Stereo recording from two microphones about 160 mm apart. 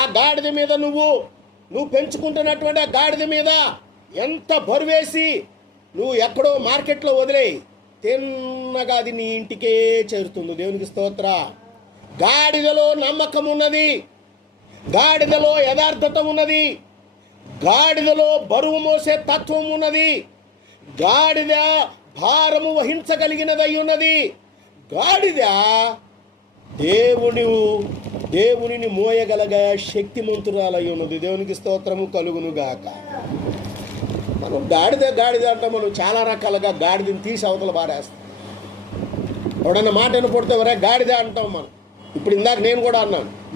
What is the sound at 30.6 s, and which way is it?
A man's voice, 90° right.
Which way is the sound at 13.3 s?
40° right (ahead or behind).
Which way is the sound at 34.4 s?
90° right.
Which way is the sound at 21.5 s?
90° right.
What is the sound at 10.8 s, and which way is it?
A man's voice, 90° right.